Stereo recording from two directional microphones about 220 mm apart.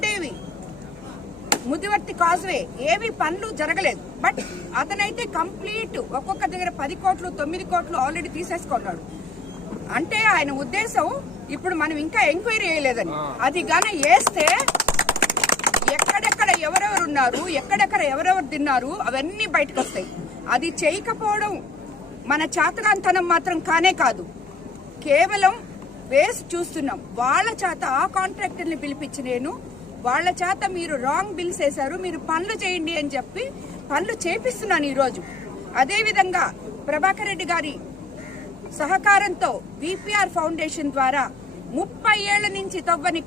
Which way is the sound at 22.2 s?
Centre (ahead or behind).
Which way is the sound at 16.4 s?
Centre (ahead or behind).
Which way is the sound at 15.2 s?
50° left (ahead or behind).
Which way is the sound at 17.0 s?
Centre (ahead or behind).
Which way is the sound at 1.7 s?
Centre (ahead or behind).